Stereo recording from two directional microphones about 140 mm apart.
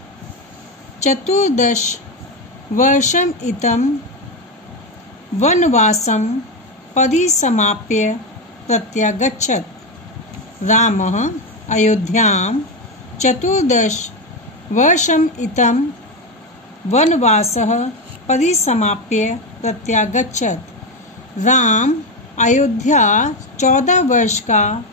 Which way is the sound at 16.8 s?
55° left (ahead or behind).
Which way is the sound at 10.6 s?
60° left (ahead or behind).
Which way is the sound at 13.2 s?
55° left (ahead or behind).